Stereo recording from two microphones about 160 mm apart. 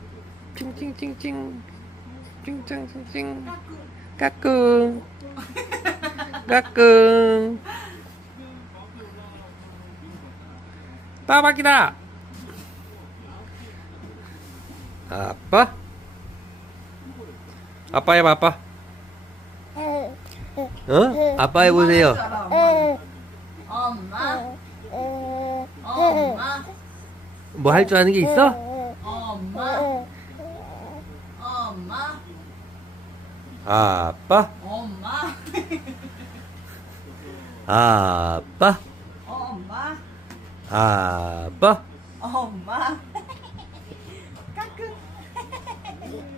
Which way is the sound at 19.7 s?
35° left (ahead or behind).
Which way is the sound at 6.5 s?
5° right (ahead or behind).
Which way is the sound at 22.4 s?
35° left (ahead or behind).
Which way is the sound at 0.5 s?
5° right (ahead or behind).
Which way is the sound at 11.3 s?
10° right (ahead or behind).